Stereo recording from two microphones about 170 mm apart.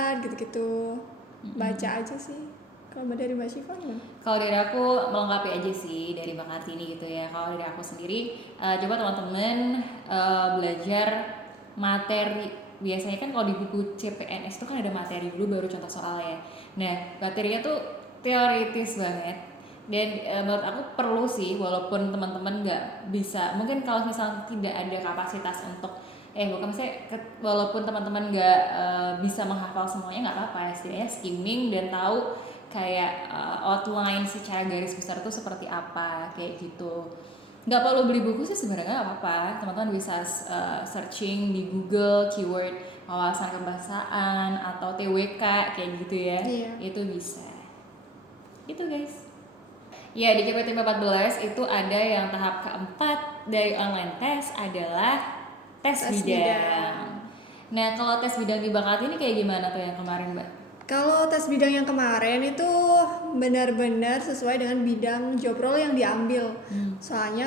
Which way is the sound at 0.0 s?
60° left (ahead or behind).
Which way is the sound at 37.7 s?
30° left (ahead or behind).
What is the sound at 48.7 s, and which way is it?
A woman's voice, 35° left (ahead or behind).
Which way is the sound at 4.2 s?
30° left (ahead or behind).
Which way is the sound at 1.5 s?
60° left (ahead or behind).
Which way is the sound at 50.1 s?
35° left (ahead or behind).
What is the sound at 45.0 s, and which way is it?
A woman's voice, 30° left (ahead or behind).